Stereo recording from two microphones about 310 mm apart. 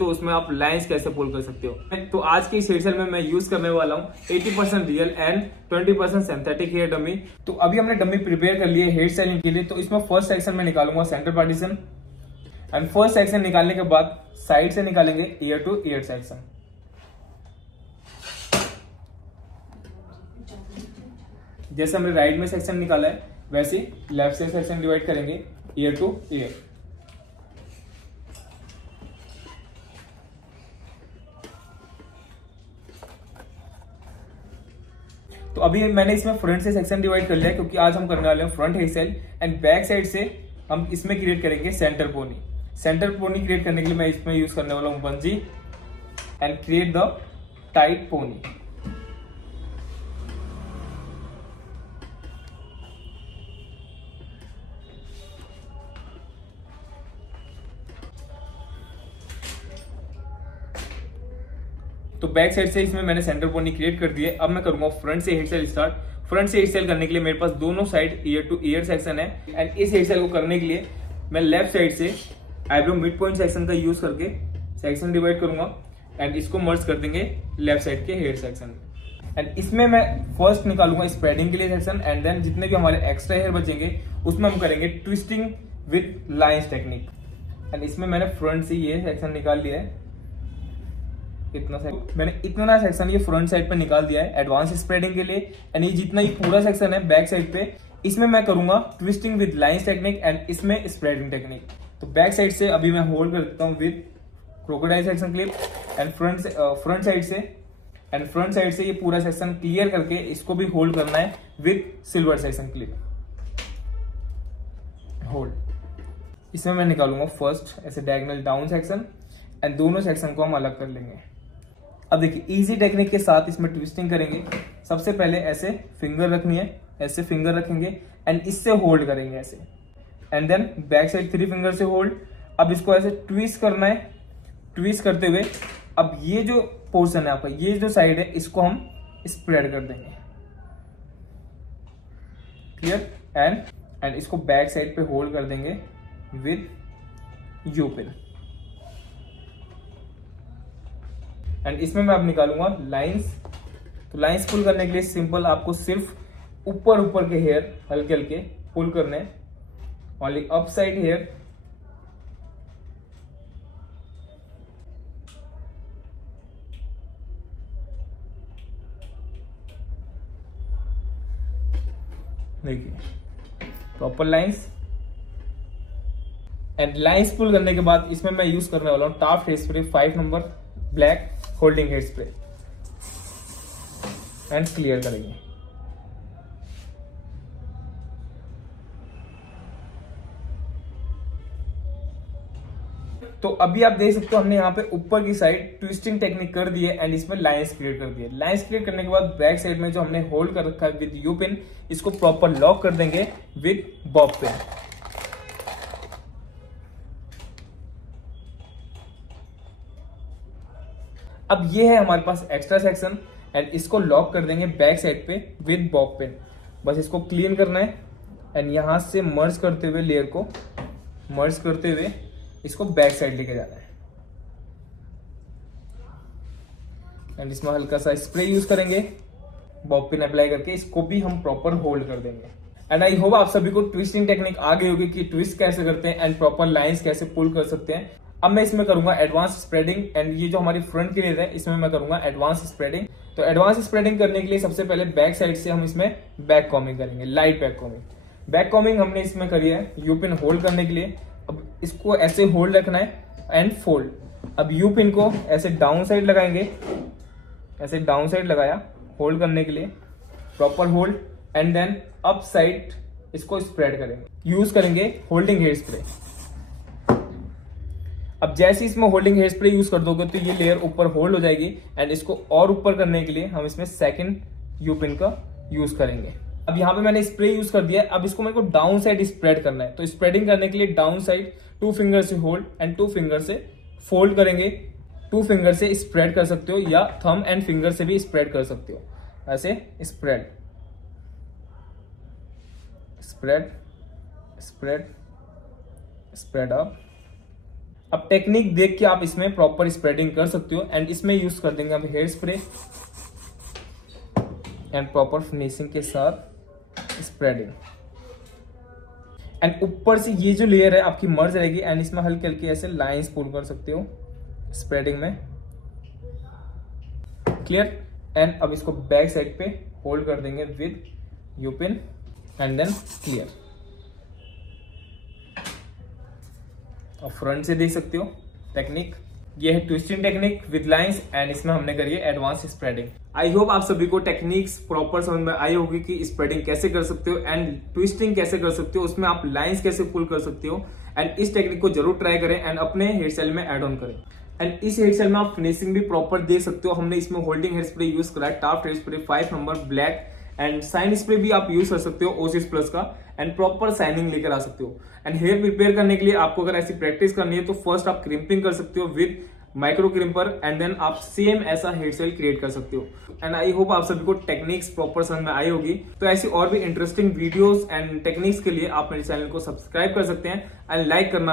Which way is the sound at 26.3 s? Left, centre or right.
Centre.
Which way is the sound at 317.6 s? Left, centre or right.
Centre.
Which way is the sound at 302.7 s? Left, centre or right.
Centre.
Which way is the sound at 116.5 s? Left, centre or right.
Centre.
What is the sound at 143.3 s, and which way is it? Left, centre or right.
Speech, centre.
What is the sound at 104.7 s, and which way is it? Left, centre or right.
Speech, centre.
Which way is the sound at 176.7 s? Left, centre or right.
Centre.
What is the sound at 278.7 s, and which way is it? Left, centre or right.
Speech, centre.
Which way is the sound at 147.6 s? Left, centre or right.
Centre.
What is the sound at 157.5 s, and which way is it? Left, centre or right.
Speech, centre.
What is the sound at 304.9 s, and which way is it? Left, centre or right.
A man's voice, centre.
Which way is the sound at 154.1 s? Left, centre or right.
Centre.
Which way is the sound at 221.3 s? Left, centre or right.
Centre.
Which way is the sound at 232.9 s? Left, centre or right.
Centre.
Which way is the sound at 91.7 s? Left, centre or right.
Centre.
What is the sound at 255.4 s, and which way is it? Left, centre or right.
Speech, centre.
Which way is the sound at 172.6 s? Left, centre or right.
Centre.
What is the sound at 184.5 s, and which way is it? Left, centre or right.
Speech, centre.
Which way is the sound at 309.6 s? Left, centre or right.
Centre.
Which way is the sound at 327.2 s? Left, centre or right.
Centre.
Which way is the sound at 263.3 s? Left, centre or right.
Centre.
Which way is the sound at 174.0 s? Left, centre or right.
Centre.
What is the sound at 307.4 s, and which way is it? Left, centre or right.
A man's voice, centre.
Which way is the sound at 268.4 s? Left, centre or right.
Centre.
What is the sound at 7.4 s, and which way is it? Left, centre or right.
A man's voice, centre.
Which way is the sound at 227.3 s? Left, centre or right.
Centre.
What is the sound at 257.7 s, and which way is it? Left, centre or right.
Speech, centre.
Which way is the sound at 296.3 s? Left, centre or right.
Centre.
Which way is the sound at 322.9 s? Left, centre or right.
Centre.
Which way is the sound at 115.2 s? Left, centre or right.
Centre.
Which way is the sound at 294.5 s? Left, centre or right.
Centre.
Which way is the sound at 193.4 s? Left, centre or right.
Centre.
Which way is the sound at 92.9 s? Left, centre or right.
Centre.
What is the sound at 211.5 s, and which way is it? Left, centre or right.
Speech, centre.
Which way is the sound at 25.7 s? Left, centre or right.
Centre.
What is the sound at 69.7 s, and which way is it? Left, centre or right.
A man's voice, centre.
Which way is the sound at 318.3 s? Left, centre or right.
Centre.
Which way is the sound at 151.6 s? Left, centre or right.
Centre.